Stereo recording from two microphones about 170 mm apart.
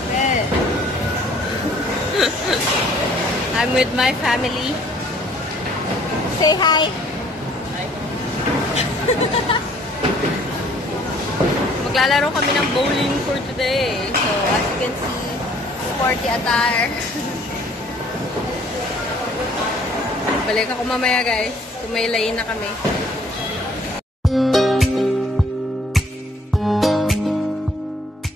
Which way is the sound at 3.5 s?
5° right (ahead or behind).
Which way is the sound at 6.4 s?
25° left (ahead or behind).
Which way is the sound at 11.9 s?
Centre (ahead or behind).